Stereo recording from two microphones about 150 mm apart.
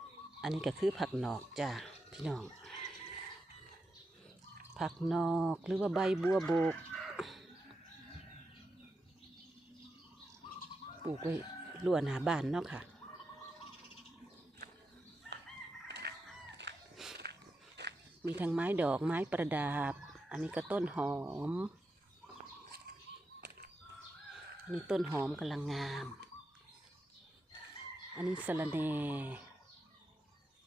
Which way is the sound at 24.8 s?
5° right (ahead or behind).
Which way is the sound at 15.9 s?
90° right.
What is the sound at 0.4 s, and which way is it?
Speech, centre (ahead or behind).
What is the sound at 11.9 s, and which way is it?
Speech, 5° right (ahead or behind).